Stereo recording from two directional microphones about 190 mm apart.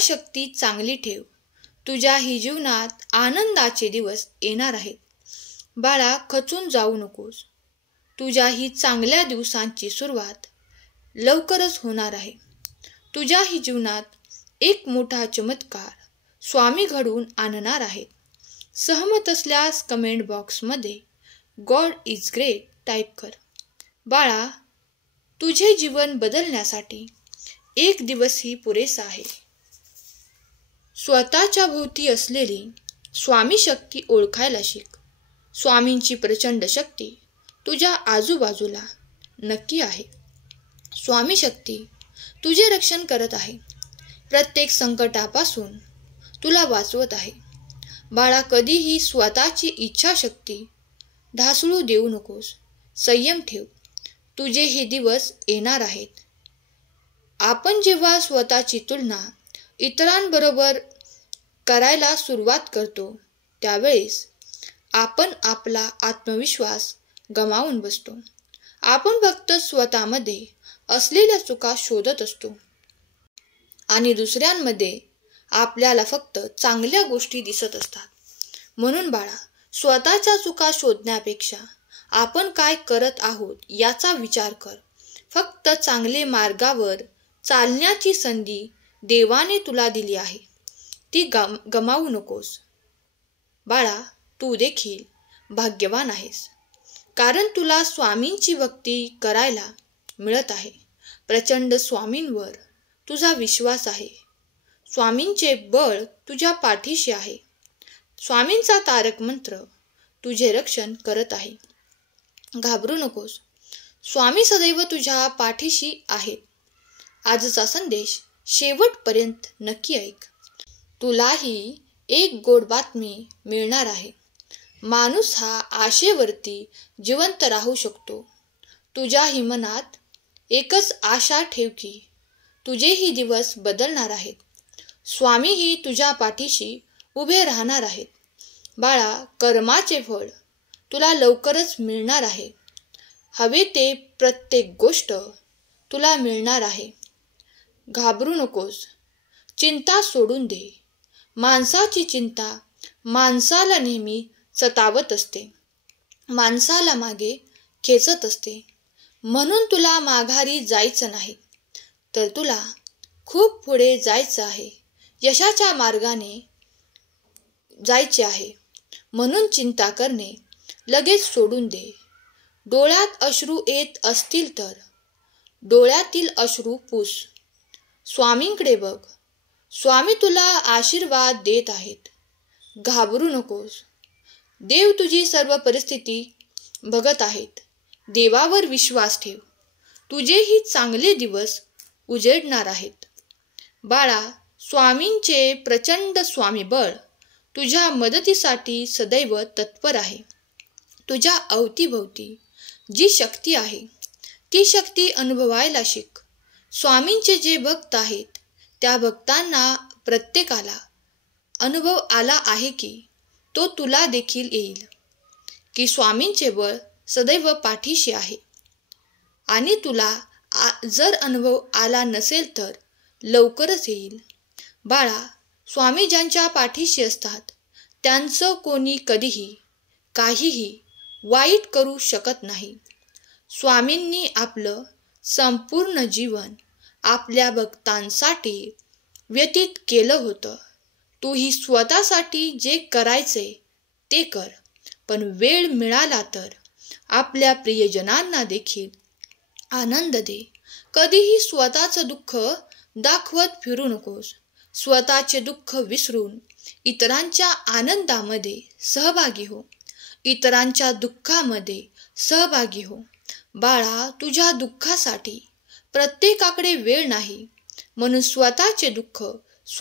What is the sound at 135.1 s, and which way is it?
A woman's voice, 35° left (ahead or behind).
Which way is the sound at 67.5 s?
40° left (ahead or behind).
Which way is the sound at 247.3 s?
45° left (ahead or behind).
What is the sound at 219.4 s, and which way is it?
A woman's voice, 40° left (ahead or behind).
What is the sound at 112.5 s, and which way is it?
A woman's voice, 40° left (ahead or behind).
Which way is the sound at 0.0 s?
35° left (ahead or behind).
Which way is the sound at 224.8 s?
40° left (ahead or behind).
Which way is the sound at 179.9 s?
35° left (ahead or behind).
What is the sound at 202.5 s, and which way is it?
A woman's voice, 40° left (ahead or behind).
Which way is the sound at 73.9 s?
35° left (ahead or behind).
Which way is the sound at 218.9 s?
40° left (ahead or behind).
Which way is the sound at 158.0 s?
30° left (ahead or behind).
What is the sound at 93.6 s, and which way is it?
A woman's voice, 40° left (ahead or behind).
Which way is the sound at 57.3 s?
40° left (ahead or behind).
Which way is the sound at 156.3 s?
35° left (ahead or behind).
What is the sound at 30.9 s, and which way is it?
A woman's voice, 40° left (ahead or behind).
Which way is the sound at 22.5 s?
35° left (ahead or behind).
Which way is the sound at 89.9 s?
40° left (ahead or behind).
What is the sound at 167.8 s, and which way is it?
A woman's voice, 30° left (ahead or behind).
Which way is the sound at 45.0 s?
40° left (ahead or behind).